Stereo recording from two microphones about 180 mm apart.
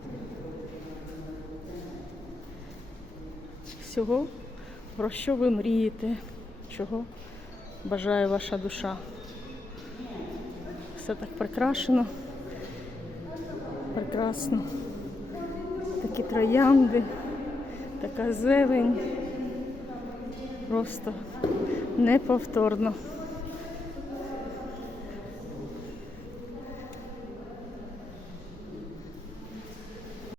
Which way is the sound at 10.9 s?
5° left (ahead or behind).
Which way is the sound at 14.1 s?
25° left (ahead or behind).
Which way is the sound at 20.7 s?
10° left (ahead or behind).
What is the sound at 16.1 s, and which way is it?
A woman's voice, 15° left (ahead or behind).